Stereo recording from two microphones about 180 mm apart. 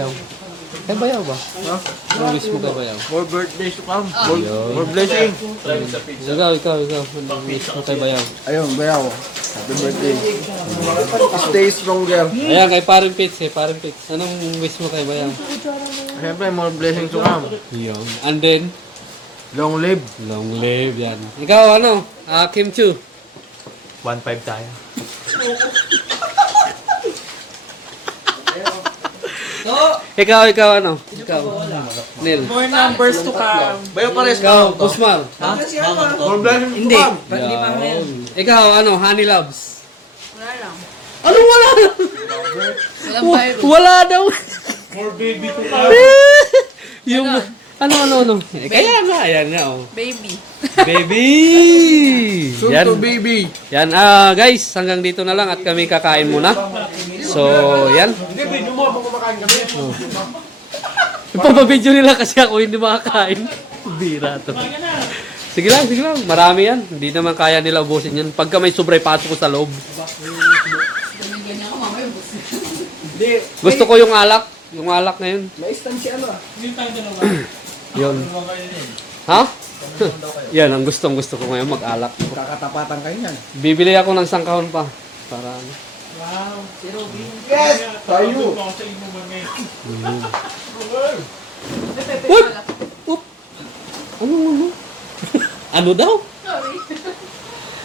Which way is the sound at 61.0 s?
10° left (ahead or behind).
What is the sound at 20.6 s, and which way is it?
Speech, 35° right (ahead or behind).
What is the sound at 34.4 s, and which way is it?
Speech, 45° left (ahead or behind).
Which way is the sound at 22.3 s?
65° right (ahead or behind).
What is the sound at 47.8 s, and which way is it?
Speech, 25° right (ahead or behind).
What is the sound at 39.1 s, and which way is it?
Goose, 55° left (ahead or behind).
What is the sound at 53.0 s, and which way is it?
Speech, 65° left (ahead or behind).